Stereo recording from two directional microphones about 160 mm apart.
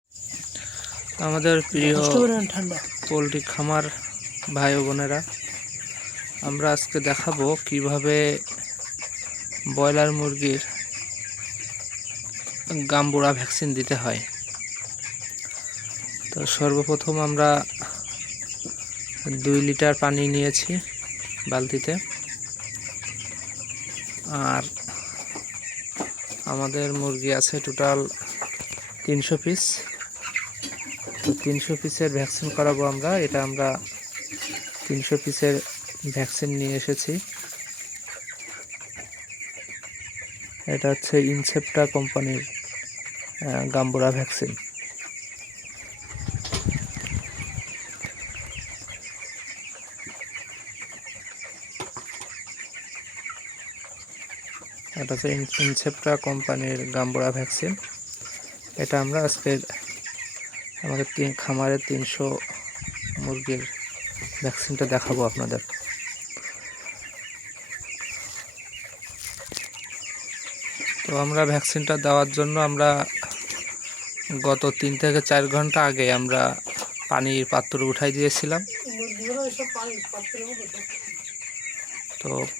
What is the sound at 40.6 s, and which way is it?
Speech, 10° left (ahead or behind).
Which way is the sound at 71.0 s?
Centre (ahead or behind).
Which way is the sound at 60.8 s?
5° left (ahead or behind).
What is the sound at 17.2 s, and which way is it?
Speech, centre (ahead or behind).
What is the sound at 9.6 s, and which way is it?
Speech, 10° left (ahead or behind).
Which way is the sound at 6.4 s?
15° left (ahead or behind).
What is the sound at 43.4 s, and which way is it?
Speech, 15° left (ahead or behind).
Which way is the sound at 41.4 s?
15° left (ahead or behind).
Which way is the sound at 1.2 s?
Centre (ahead or behind).